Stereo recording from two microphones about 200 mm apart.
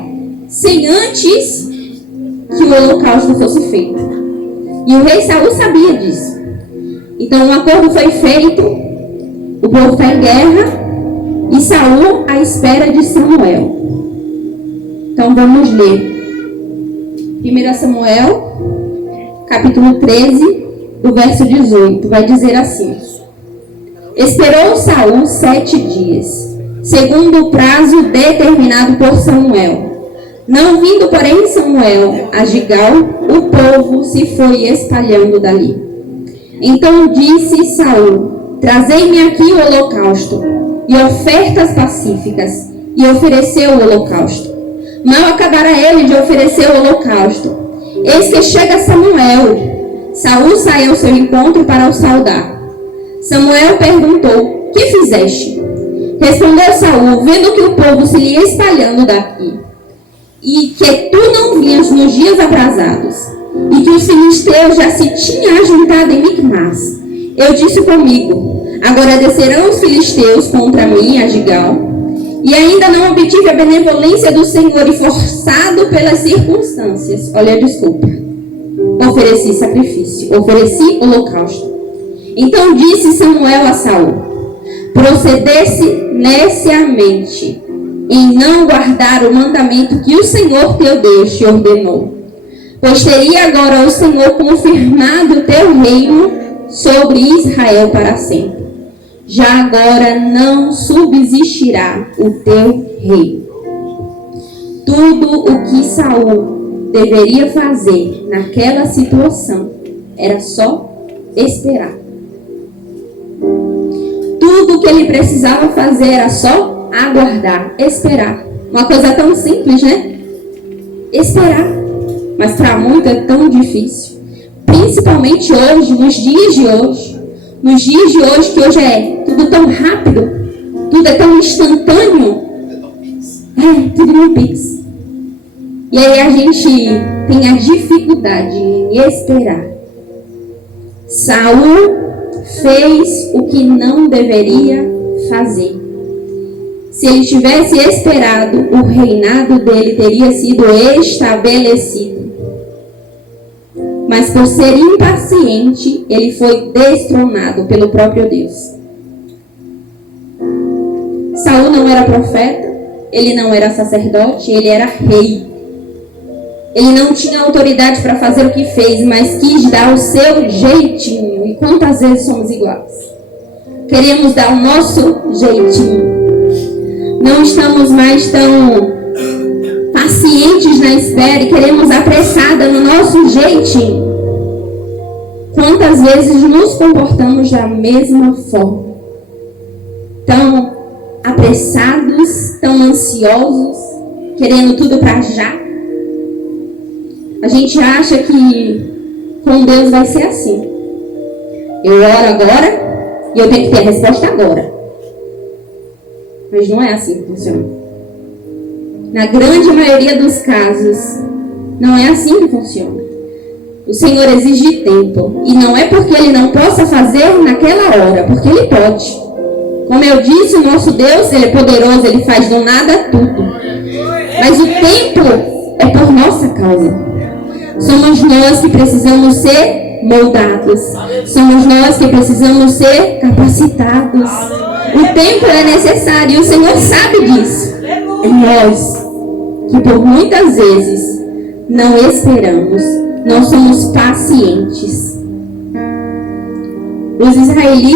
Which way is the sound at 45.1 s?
50° right (ahead or behind).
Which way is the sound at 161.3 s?
50° right (ahead or behind).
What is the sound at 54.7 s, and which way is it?
Speech, 50° right (ahead or behind).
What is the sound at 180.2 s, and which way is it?
Music, 45° right (ahead or behind).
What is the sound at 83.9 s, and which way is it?
A woman's voice, 50° right (ahead or behind).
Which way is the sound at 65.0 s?
50° right (ahead or behind).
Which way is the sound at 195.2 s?
50° right (ahead or behind).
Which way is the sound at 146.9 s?
50° right (ahead or behind).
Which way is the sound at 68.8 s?
50° right (ahead or behind).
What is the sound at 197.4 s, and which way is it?
A woman's voice, 50° right (ahead or behind).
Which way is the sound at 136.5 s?
50° right (ahead or behind).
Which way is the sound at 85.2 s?
50° right (ahead or behind).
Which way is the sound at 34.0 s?
50° right (ahead or behind).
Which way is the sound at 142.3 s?
50° right (ahead or behind).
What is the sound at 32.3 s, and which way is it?
A woman's voice, 50° right (ahead or behind).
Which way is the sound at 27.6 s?
50° right (ahead or behind).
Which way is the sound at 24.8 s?
50° right (ahead or behind).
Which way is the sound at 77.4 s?
50° right (ahead or behind).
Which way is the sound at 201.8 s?
50° right (ahead or behind).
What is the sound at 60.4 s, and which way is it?
Speech, 50° right (ahead or behind).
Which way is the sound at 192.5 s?
50° right (ahead or behind).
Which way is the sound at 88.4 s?
50° right (ahead or behind).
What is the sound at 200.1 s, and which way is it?
A woman's voice, 50° right (ahead or behind).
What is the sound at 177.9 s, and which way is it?
Speech, 50° right (ahead or behind).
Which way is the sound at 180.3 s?
50° right (ahead or behind).